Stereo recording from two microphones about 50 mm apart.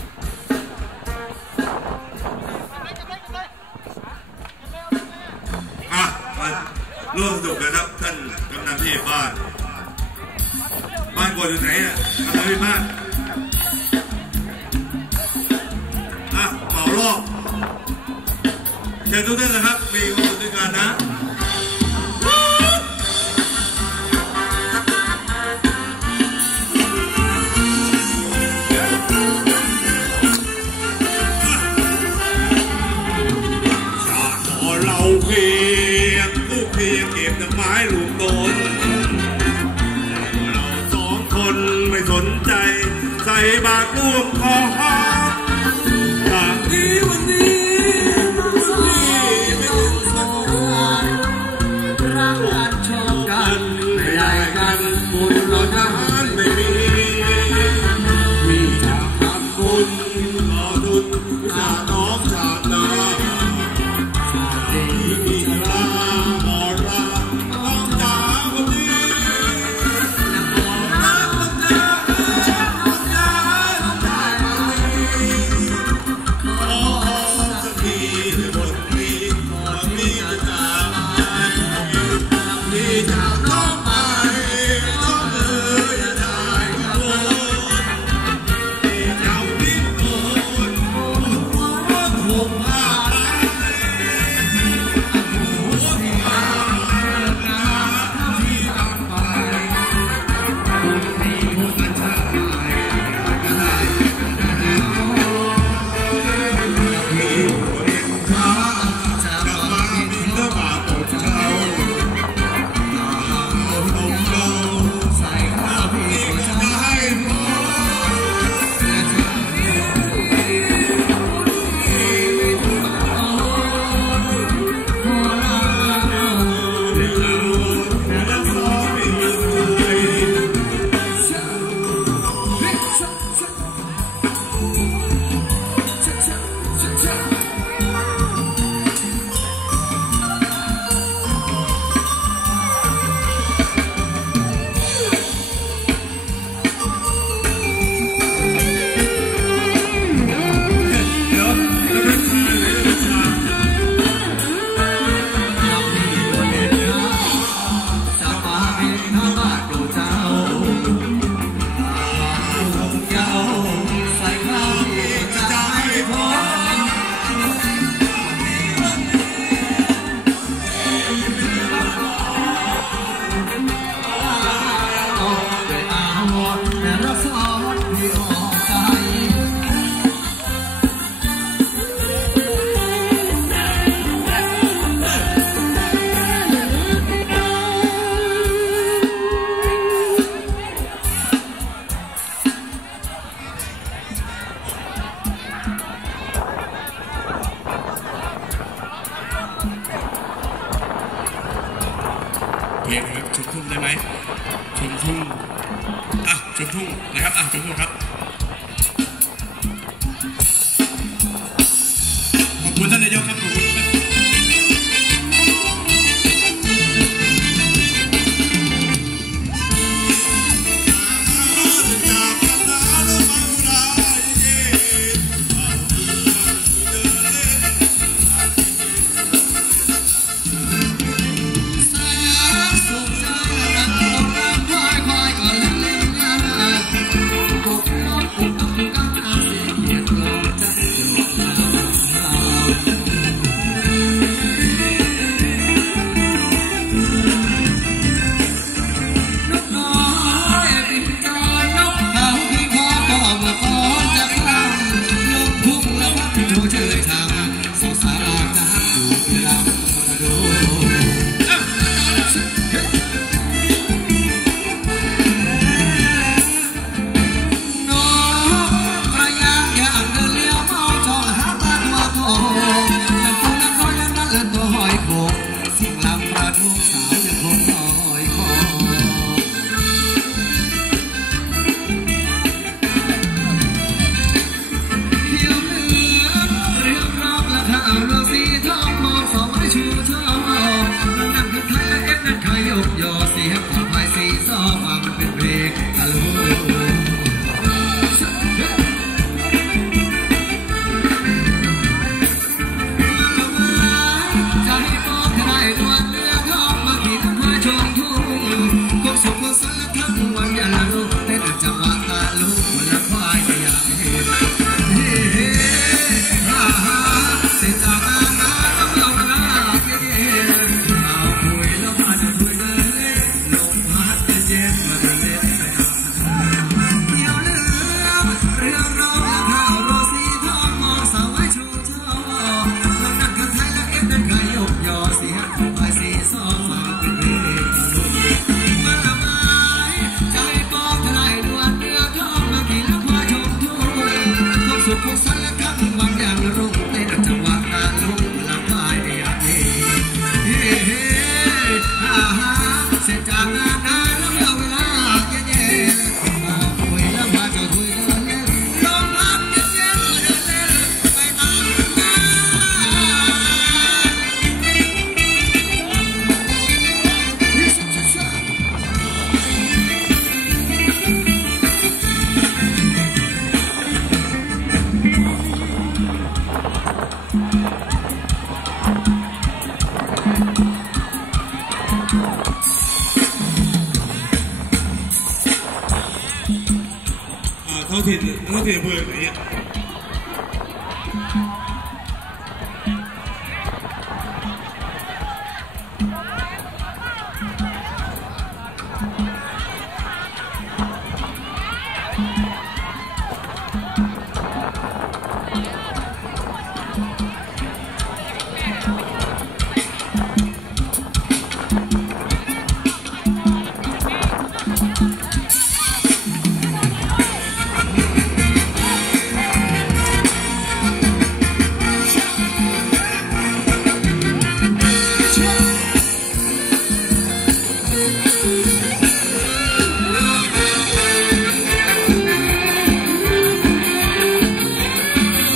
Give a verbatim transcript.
อ่ะมาร่วมสนุกกันครับท่านกำนันที่บ้านบ้านกวดอยู่ไหนอ่ะกำนันที่บ้านอ่ะเป่ารอบเชิญทุกท่านนะครับมีความสุขด้วยกันนะเพียงคู่เพียงเก็บดอกไม้ลูกต้นเราสองคนไม่สนใจใส่บาตรร่วมคอหอมจากนี้วันนี้วันนี้ไม่ถึงสายรักกันชอบกันไม่ได้กันบุญเราทหารไม่มีมีจะทำบุญรอดุลชาน้องชาตานะครับชมทุ่งได้ไหมชมทุ่งอ่ะชมทุ่งนะครับอ่ะชมทุ่งครับขอบคุณท่านนายกครับขอบคุณครับ ท้องถิ่นท้องถิ่นอำเภอไหนอ่ะ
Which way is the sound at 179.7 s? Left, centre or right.
Right.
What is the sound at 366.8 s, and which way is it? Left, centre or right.
Music, centre.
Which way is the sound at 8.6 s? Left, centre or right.
Left.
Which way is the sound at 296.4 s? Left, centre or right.
Right.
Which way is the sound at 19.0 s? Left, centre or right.
Left.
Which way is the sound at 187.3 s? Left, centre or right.
Centre.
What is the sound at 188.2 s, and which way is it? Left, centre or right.
Music, centre.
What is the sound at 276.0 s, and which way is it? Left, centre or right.
Music, centre.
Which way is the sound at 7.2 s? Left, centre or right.
Centre.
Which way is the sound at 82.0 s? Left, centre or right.
Centre.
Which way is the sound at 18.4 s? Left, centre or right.
Left.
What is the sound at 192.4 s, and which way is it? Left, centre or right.
Music, centre.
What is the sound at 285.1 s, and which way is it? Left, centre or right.
Music, right.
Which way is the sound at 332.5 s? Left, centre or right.
Right.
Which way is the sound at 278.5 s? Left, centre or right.
Right.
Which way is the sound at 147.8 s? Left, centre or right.
Centre.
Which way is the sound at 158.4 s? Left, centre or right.
Left.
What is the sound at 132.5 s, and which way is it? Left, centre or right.
Music, left.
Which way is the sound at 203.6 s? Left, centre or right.
Centre.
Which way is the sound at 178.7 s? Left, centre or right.
Right.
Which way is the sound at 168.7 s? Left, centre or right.
Centre.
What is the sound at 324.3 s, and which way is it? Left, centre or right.
Music, right.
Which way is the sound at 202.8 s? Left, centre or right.
Centre.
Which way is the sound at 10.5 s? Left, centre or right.
Left.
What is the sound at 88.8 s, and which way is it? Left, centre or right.
Music, left.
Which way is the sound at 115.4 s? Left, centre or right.
Centre.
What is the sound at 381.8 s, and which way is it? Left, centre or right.
Music, right.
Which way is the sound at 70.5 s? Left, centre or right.
Left.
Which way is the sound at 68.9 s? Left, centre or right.
Left.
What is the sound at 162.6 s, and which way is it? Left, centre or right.
Music, centre.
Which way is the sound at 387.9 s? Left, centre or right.
Right.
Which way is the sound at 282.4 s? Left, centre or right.
Right.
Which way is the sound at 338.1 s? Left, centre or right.
Right.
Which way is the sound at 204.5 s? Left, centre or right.
Centre.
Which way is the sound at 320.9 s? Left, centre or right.
Right.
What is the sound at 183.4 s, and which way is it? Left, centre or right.
Music, right.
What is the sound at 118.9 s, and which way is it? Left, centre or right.
Music, centre.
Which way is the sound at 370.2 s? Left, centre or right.
Right.